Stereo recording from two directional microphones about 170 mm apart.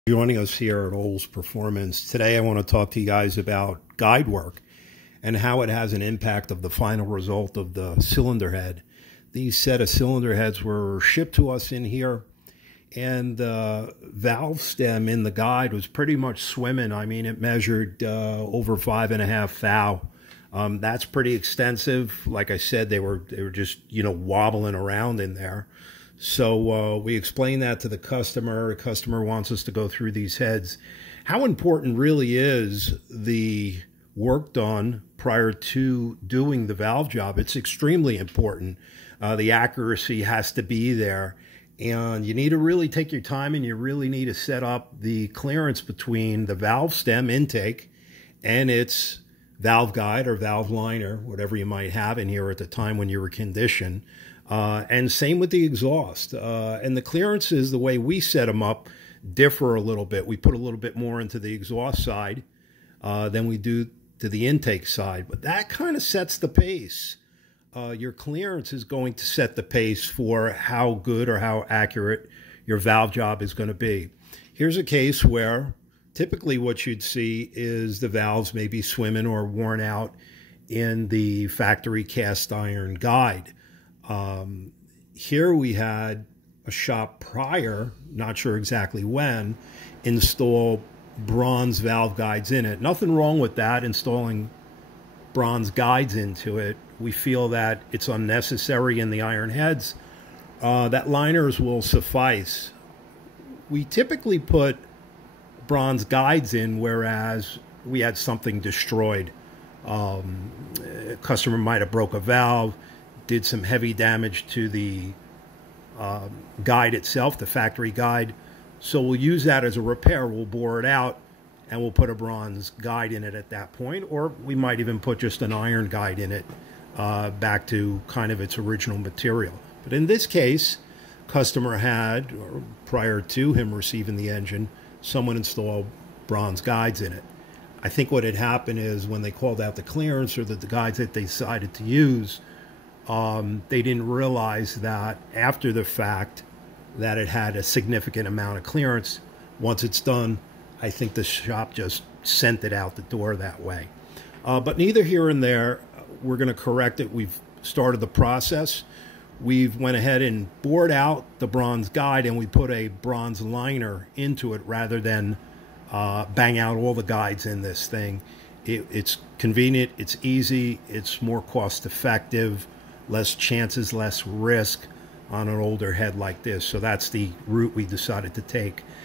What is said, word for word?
Joining us here at Olds Performance. Today I want to talk to you guys about guide work and how it has an impact of the final result of the cylinder head. These set of cylinder heads were shipped to us in here, and the valve stem in the guide was pretty much swimming. I mean, it measured uh, over five and a half thou. Um, that's pretty extensive. Like I said, they were they were just you know wobbling around in there. So uh, we explained that to the customer. The customer wants us to go through these heads. How important really is the work done prior to doing the valve job? It's extremely important. Uh, the accuracy has to be there. And you need to really take your time, and you really need to set up the clearance between the valve stem intake and its valve guide or valve liner, whatever you might have in here at the time when you were conditioned. Uh, and same with the exhaust. Uh, and the clearances, the way we set them up, differ a little bit. We put a little bit more into the exhaust side uh, than we do to the intake side. But that kind of sets the pace. Uh, your clearance is going to set the pace for how good or how accurate your valve job is going to be. Here's a case where typically what you'd see is the valves may be swimming or worn out in the factory cast iron guide. Um, here we had a shop prior, not sure exactly when, install bronze valve guides in it. Nothing wrong with that, installing bronze guides into it. We feel that it's unnecessary in the iron heads. Uh, that liners will suffice. We typically put bronze guides in, whereas we had something destroyed. Um, a customer might have broke a valve, did some heavy damage to the uh, guide itself, the factory guide. So we'll use that as a repair. We'll bore it out and we'll put a bronze guide in it at that point, or we might even put just an iron guide in it uh, back to kind of its original material. But in this case, customer had, or prior to him receiving the engine, someone installed bronze guides in it. I think what had happened is when they called out the clearance or the, the guides that they decided to use, Um, they didn't realize that after the fact that it had a significant amount of clearance. Once it's done, I think the shop just sent it out the door that way. Uh, but neither here and there. We're going to correct it. We've started the process. We've went ahead and bored out the bronze guide, and we put a bronze liner into it rather than uh, bang out all the guides in this thing. It, it's convenient. It's easy. It's more cost effective. Less chances, less risk on an older head like this. So that's the route we decided to take.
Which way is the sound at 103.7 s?
45° left (ahead or behind).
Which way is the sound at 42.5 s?
35° left (ahead or behind).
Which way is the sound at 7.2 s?
30° left (ahead or behind).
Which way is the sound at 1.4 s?
60° left (ahead or behind).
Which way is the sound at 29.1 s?
35° left (ahead or behind).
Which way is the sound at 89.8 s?
50° left (ahead or behind).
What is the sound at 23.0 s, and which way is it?
Speech, 30° left (ahead or behind).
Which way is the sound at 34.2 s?
35° left (ahead or behind).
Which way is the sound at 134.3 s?
45° left (ahead or behind).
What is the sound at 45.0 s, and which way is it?
Speech, 30° left (ahead or behind).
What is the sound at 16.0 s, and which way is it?
Speech, 30° left (ahead or behind).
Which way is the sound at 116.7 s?
30° left (ahead or behind).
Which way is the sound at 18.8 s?
45° left (ahead or behind).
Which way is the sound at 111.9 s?
35° left (ahead or behind).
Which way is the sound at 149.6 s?
50° left (ahead or behind).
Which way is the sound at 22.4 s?
40° left (ahead or behind).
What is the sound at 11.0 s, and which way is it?
Speech, 40° left (ahead or behind).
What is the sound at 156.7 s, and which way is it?
Speech, 35° left (ahead or behind).